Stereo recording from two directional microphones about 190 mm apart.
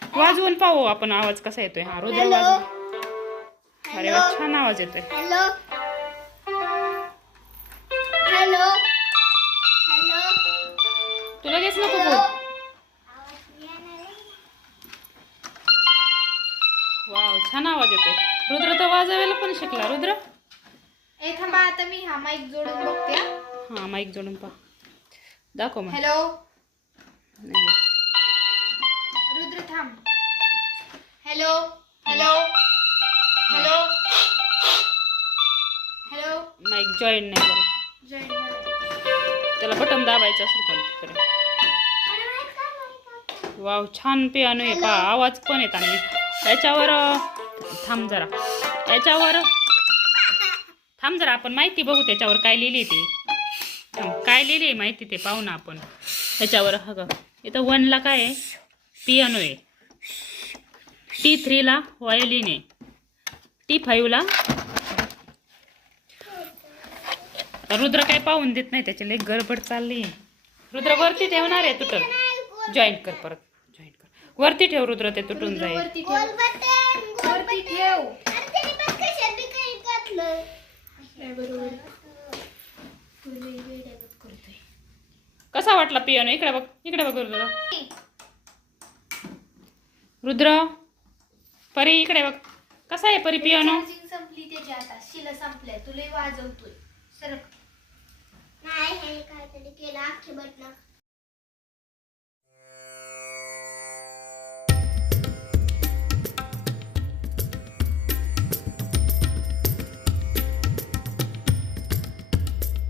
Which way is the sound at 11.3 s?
5° right (ahead or behind).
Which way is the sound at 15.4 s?
10° right (ahead or behind).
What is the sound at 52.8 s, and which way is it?
Music, 25° right (ahead or behind).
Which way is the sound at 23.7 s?
Centre (ahead or behind).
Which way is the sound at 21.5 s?
25° right (ahead or behind).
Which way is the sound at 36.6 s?
5° right (ahead or behind).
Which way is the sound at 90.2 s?
Centre (ahead or behind).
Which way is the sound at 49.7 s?
40° right (ahead or behind).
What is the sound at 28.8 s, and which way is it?
Music, 15° right (ahead or behind).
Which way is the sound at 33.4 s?
10° right (ahead or behind).